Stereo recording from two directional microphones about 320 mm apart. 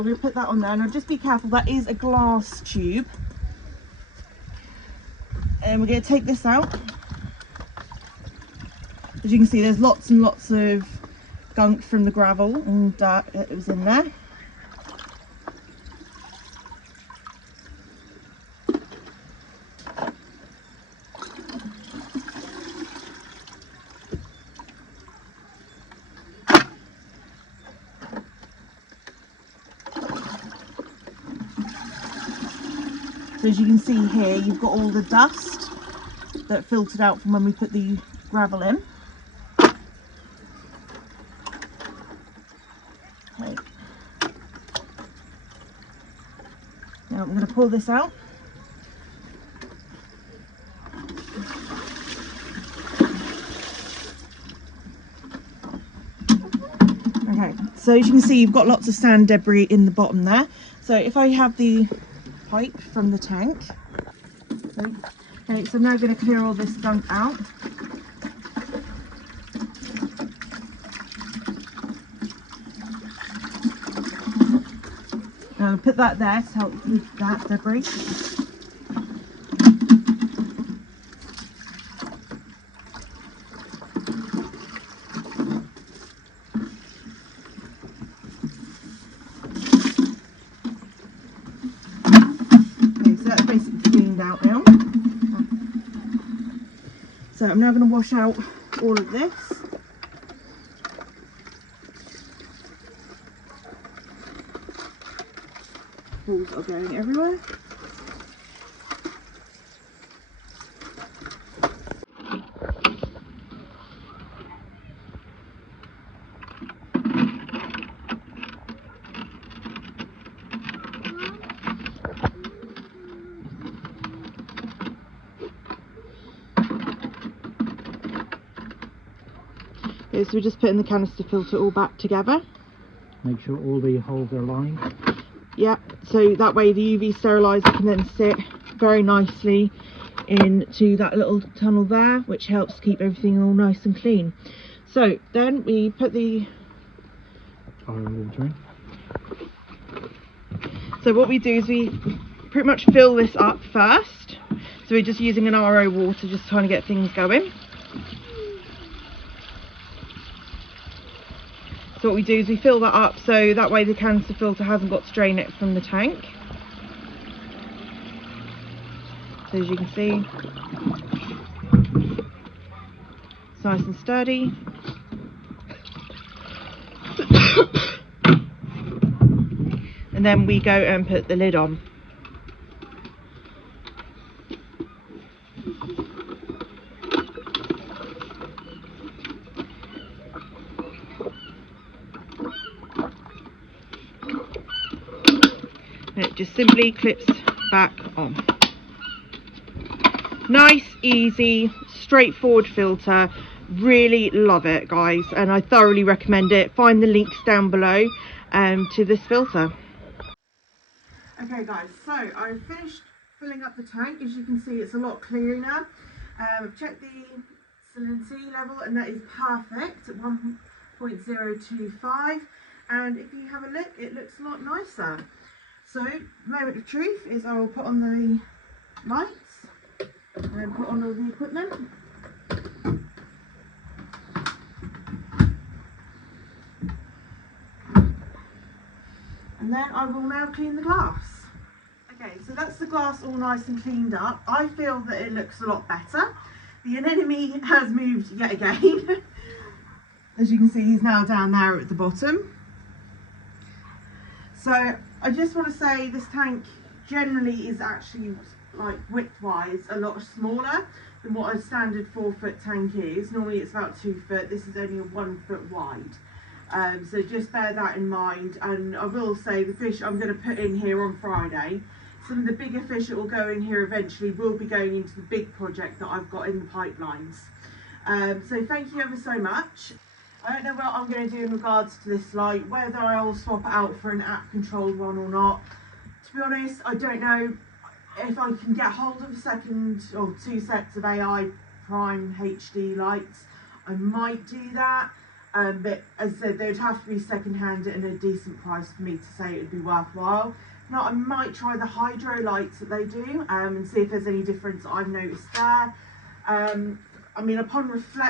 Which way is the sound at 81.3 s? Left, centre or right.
Centre.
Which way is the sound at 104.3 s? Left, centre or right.
Right.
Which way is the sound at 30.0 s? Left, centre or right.
Centre.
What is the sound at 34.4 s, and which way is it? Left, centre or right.
Speech, right.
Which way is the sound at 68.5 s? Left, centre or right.
Right.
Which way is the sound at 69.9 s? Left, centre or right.
Right.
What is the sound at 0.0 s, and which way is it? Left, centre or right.
Speech, centre.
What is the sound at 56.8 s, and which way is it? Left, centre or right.
Speech, right.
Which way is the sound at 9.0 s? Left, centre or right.
Right.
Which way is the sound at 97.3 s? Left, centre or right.
Centre.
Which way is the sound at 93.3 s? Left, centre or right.
Right.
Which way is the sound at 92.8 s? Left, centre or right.
Centre.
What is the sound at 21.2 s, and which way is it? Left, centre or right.
Toilet flush, centre.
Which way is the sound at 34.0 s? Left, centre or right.
Right.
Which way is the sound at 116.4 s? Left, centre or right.
Centre.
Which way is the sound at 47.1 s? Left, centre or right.
Centre.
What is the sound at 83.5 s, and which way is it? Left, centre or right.
Toilet flush, centre.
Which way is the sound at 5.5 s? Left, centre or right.
Right.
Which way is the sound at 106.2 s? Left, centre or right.
Right.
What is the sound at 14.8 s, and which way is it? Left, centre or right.
Boat, centre.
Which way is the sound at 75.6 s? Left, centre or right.
Centre.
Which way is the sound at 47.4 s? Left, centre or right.
Centre.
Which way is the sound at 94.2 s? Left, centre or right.
Centre.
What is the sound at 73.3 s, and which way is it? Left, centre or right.
Toilet flush, centre.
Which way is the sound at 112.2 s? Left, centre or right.
Centre.